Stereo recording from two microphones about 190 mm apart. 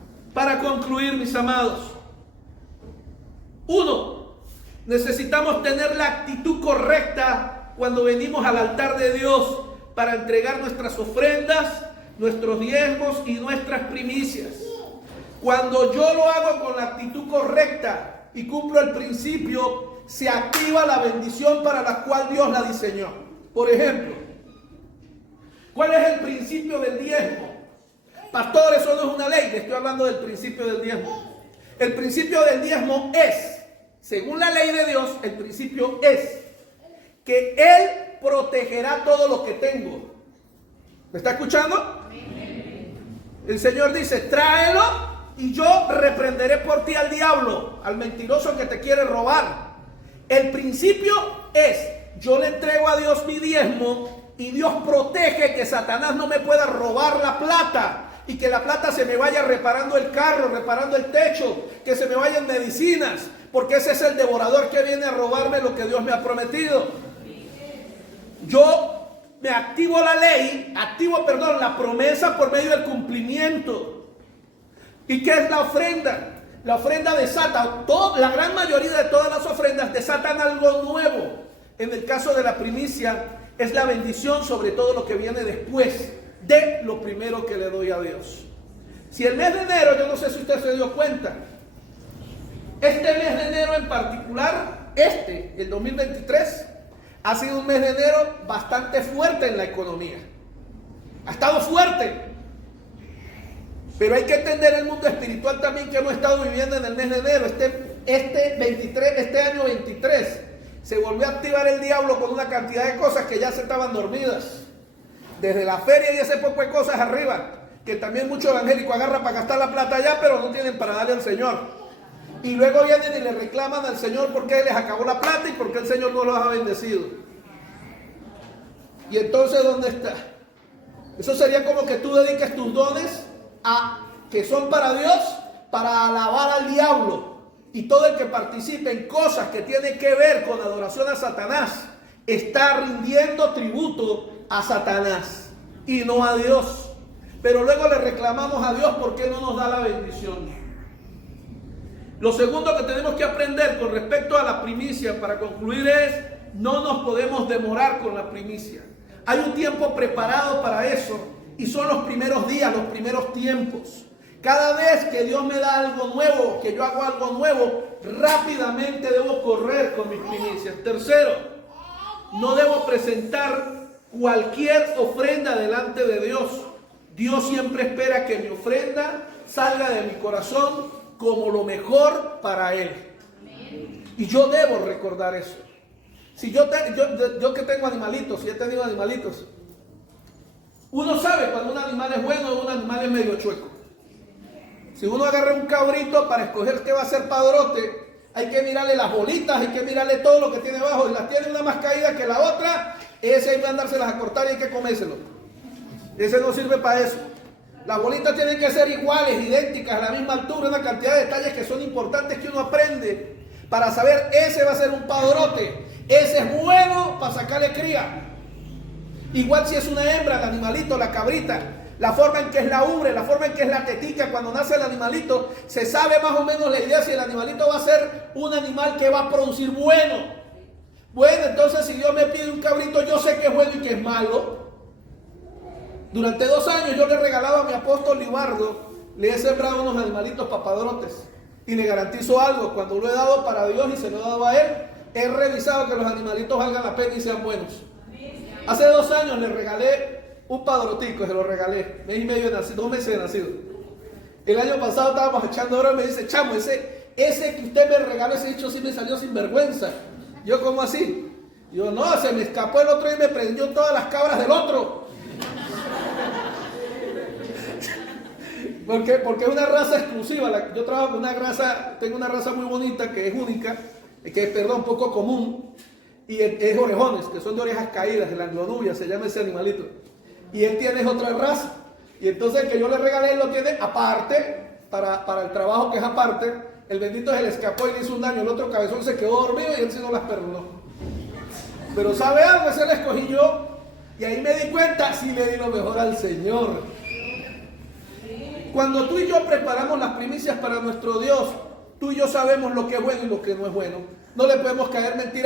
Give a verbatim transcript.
Para concluir, mis amados, uno, necesitamos tener la actitud correcta cuando venimos al altar de Dios para entregar nuestras ofrendas, nuestros diezmos y nuestras primicias. Cuando yo lo hago con la actitud correcta y cumplo el principio, se activa la bendición para la cual Dios la diseñó. Por ejemplo, ¿cuál es el principio del diezmo? Pastor, eso no es una ley, le estoy hablando del principio del diezmo. El principio del diezmo es, según la ley de Dios, el principio es que Él protegerá todo lo que tengo. ¿Me está escuchando? El Señor dice, tráelo y yo reprenderé por ti al diablo, al mentiroso que te quiere robar. El principio es, yo le entrego a Dios mi diezmo y Dios protege que Satanás no me pueda robar la plata. Y que la plata se me vaya reparando el carro, reparando el techo, que se me vayan medicinas, porque ese es el devorador que viene a robarme lo que Dios me ha prometido. Yo me activo la ley, activo, perdón, la promesa por medio del cumplimiento. ¿Y qué es la ofrenda? La ofrenda desata, todo, la gran mayoría de todas las ofrendas desatan algo nuevo. En el caso de la primicia, es la bendición sobre todo lo que viene después de lo primero que le doy a Dios. Si el mes de enero, yo no sé si usted se dio cuenta, este mes de enero en particular, este, el dos mil veintitrés, ha sido un mes de enero bastante fuerte en la economía. Ha estado fuerte. Pero hay que entender el mundo espiritual también que hemos estado viviendo en el mes de enero. Este, este, veintitrés, este año veintitrés se volvió a activar el diablo con una cantidad de cosas que ya se estaban dormidas. Desde la feria y ese poco de cosas arriba, que también muchos evangélicos agarran para gastar la plata allá, pero no tienen para darle al Señor. Y luego vienen y le reclaman al Señor porque Él les acabó la plata y porque el Señor no los ha bendecido. Y entonces, ¿dónde está? Eso sería como que tú dediques tus dones a que son para Dios, para alabar al diablo. Y todo el que participe en cosas que tienen que ver con adoración a Satanás está rindiendo tributo a Satanás y no a Dios. Pero luego le reclamamos a Dios porque no nos da la bendición. Lo segundo que tenemos que aprender con respecto a la primicia, para concluir, es no nos podemos demorar con la primicia. Hay un tiempo preparado para eso y son los primeros días, los primeros tiempos. Cada vez que Dios me da algo nuevo, que yo hago algo nuevo, rápidamente debo correr con mis primicias. Tercero, no debo presentar cualquier ofrenda delante de Dios. Dios siempre espera que mi ofrenda salga de mi corazón como lo mejor para Él. Y yo debo recordar eso. Si yo, te, yo, yo que tengo animalitos, si he tenido animalitos, uno sabe cuando un animal es bueno o un animal es medio chueco. Si uno agarra un cabrito para escoger qué va a ser padrote, hay que mirarle las bolitas, hay que mirarle todo lo que tiene abajo. Y las tiene una más caída que la otra, ese hay que mandárselas a cortar y hay que comérselo. Ese no sirve para eso. Las bolitas tienen que ser iguales, idénticas, a la misma altura, una cantidad de detalles que son importantes que uno aprende para saber ese va a ser un padrote. Ese es bueno para sacarle cría. Igual si es una hembra, el animalito, la cabrita, la forma en que es la ubre, la forma en que es la tetica, cuando nace el animalito, se sabe más o menos la idea si el animalito va a ser un animal que va a producir bueno. Bueno, entonces si Dios me pide un cabrito, yo sé que es bueno y que es malo. Durante dos años yo le he regalado a mi apóstol Libardo, le he sembrado unos animalitos papadrotes. Y le garantizo algo, cuando lo he dado para Dios y se lo he dado a él, he revisado que los animalitos valgan la pena y sean buenos. Hace dos años le regalé un padrotico, se lo regalé, mes y medio de nacido, dos meses de nacido. El año pasado estábamos echando oro y me dice, chamo, ese, ese que usted me regaló, ese dicho sí me salió sin vergüenza. Yo, ¿cómo así? Yo, no, se me escapó el otro y me prendió todas las cabras del otro. ¿Por qué? Porque es una raza exclusiva. Yo trabajo con una raza, tengo una raza muy bonita que es única, que es, perdón, poco común, y es orejones, que son de orejas caídas, el anglonubia se llama ese animalito. Y él tiene otra raza. Y entonces el que yo le regalé, él lo tiene aparte, para, para el trabajo que es aparte. El bendito se le escapó y le hizo un daño. El otro cabezón se quedó dormido y él sí no las perdonó. Pero ¿sabe algo? Ese le escogí yo. Y ahí me di cuenta, sí le di lo mejor al Señor. Cuando tú y yo preparamos las primicias para nuestro Dios, tú y yo sabemos lo que es bueno y lo que no es bueno. No le podemos caer mentiras.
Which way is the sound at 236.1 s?
25° right (ahead or behind).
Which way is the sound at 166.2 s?
20° right (ahead or behind).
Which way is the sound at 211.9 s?
20° right (ahead or behind).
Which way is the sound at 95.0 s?
15° right (ahead or behind).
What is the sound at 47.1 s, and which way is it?
A man's voice, 15° left (ahead or behind).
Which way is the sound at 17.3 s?
15° right (ahead or behind).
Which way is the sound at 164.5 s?
15° right (ahead or behind).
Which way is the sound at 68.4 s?
15° left (ahead or behind).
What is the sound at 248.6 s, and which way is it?
A man's voice, 25° right (ahead or behind).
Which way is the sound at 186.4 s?
15° left (ahead or behind).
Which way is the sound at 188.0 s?
20° left (ahead or behind).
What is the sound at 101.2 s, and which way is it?
A man's voice, 20° right (ahead or behind).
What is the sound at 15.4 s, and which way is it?
Speech, centre (ahead or behind).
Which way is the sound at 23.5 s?
20° right (ahead or behind).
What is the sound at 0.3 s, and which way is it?
Speech, centre (ahead or behind).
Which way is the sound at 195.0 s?
20° right (ahead or behind).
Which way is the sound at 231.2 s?
25° right (ahead or behind).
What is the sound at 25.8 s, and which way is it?
A man's voice, centre (ahead or behind).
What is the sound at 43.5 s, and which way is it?
A man's voice, 15° left (ahead or behind).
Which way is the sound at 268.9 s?
20° right (ahead or behind).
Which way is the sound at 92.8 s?
10° left (ahead or behind).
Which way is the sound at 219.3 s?
20° right (ahead or behind).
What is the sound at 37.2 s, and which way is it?
A man's voice, 10° left (ahead or behind).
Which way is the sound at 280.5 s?
20° right (ahead or behind).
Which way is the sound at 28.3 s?
20° left (ahead or behind).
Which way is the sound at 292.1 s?
20° right (ahead or behind).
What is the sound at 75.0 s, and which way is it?
A man's voice, 15° left (ahead or behind).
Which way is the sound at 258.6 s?
25° right (ahead or behind).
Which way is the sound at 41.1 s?
20° left (ahead or behind).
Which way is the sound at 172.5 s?
5° right (ahead or behind).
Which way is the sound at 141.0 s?
15° right (ahead or behind).